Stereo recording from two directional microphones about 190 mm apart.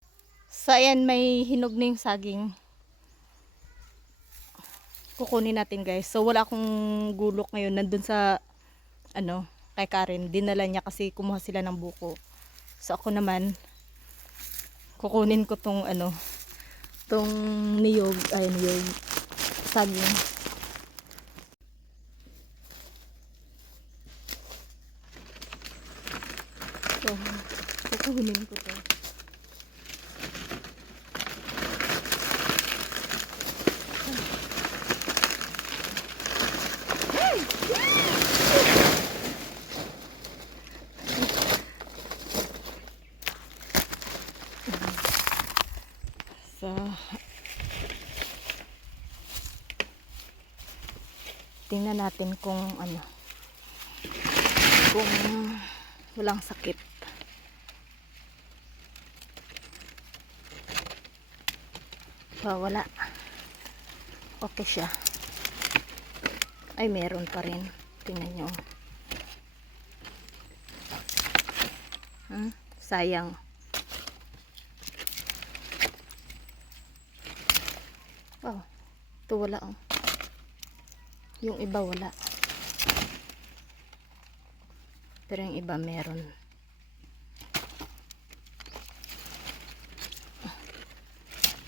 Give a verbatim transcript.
So ayan, may hinog na yung saging. Kukunin natin guys. So wala akong gulok ngayon. Nandun sa ano, kay Karen. Dinala niya kasi kumuha sila ng buko. So ako naman, kukunin ko tong ano, tong niyog, ay niyog, saging. So, kukunin ko to. So, tingnan natin kung ano, kung walang sakit. So, wala. Okay siya. Ay, meron pa rin. Tingnan nyo. Hmm? Sayang. Oh, ito wala oh. Yung iba wala. Pero yung iba meron.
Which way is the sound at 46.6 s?
25° left (ahead or behind).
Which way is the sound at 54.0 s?
40° right (ahead or behind).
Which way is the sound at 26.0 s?
5° left (ahead or behind).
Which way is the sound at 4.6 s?
5° right (ahead or behind).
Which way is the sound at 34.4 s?
15° left (ahead or behind).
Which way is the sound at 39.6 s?
20° right (ahead or behind).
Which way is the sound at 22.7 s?
25° right (ahead or behind).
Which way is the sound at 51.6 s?
10° left (ahead or behind).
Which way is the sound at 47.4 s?
40° right (ahead or behind).